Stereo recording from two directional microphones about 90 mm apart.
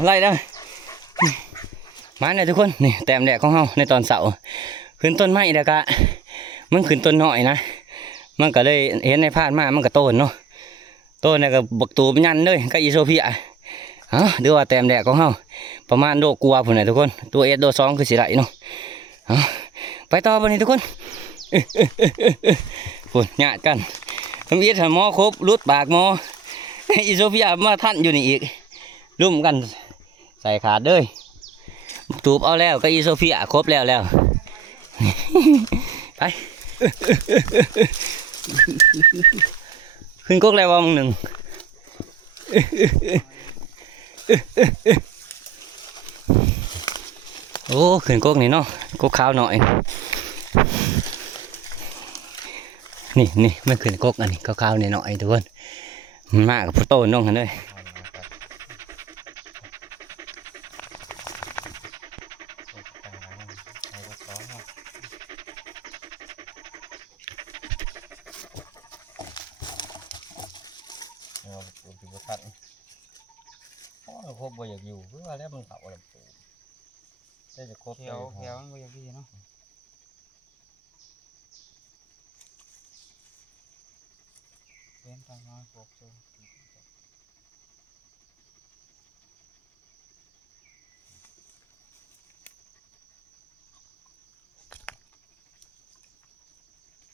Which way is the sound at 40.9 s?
65° right (ahead or behind).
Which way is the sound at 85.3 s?
25° left (ahead or behind).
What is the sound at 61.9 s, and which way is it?
Music, 50° right (ahead or behind).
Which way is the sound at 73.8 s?
45° left (ahead or behind).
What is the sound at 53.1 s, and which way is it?
Speech, 55° right (ahead or behind).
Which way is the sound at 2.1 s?
50° right (ahead or behind).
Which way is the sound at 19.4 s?
55° right (ahead or behind).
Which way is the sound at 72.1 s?
45° left (ahead or behind).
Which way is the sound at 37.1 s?
45° right (ahead or behind).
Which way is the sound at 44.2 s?
55° right (ahead or behind).